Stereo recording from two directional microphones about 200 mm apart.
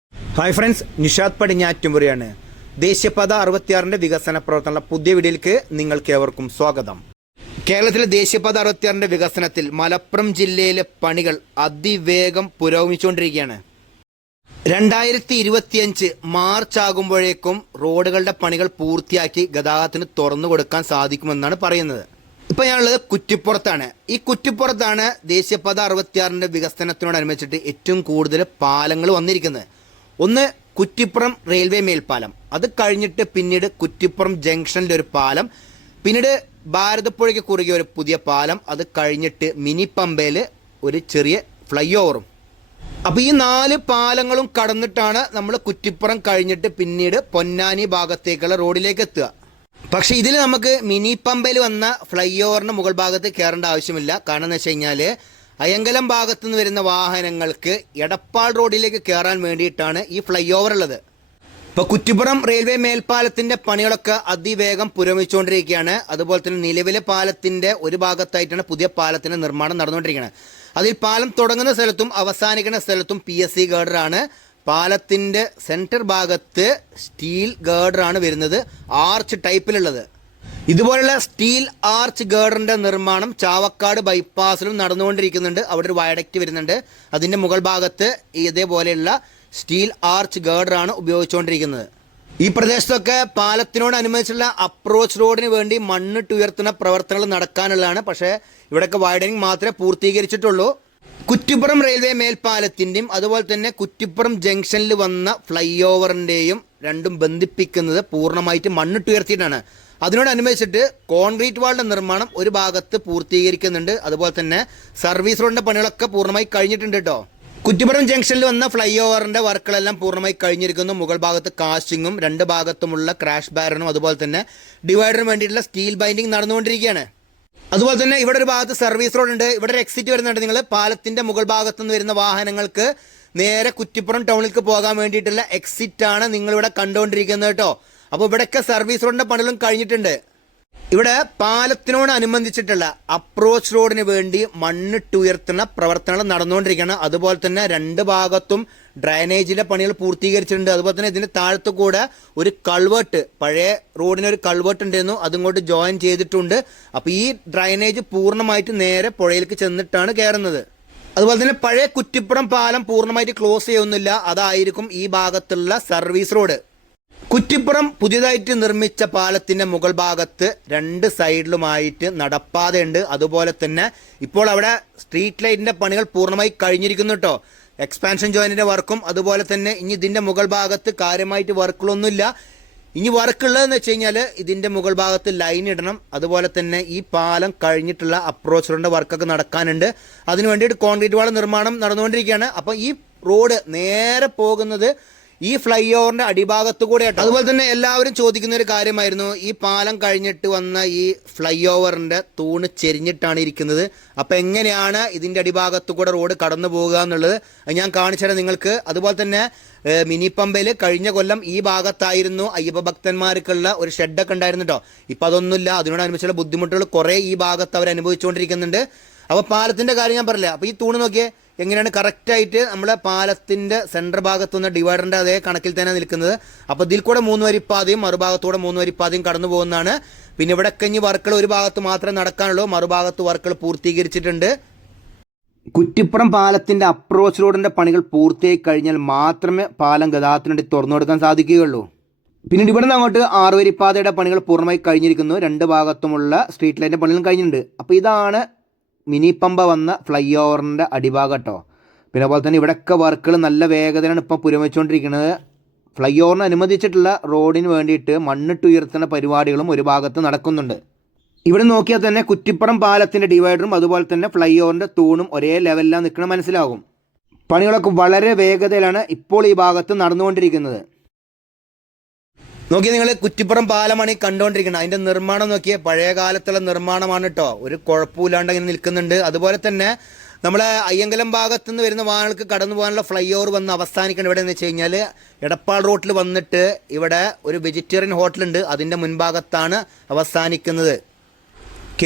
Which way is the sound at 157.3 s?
15° right (ahead or behind).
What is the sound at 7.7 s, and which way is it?
Speech, 25° right (ahead or behind).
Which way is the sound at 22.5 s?
20° right (ahead or behind).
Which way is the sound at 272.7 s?
15° right (ahead or behind).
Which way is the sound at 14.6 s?
20° right (ahead or behind).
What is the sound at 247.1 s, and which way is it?
Speech, 5° right (ahead or behind).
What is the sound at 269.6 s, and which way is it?
A man's voice, 10° right (ahead or behind).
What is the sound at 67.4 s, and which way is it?
Speech, 20° right (ahead or behind).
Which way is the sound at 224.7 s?
15° right (ahead or behind).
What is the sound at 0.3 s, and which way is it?
A man's voice, 15° right (ahead or behind).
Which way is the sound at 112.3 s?
20° right (ahead or behind).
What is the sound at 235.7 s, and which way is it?
Speech, 5° right (ahead or behind).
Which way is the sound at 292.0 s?
15° right (ahead or behind).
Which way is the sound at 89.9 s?
20° right (ahead or behind).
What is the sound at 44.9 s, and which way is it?
A man's voice, 20° right (ahead or behind).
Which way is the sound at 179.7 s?
15° right (ahead or behind).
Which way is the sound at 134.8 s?
15° right (ahead or behind).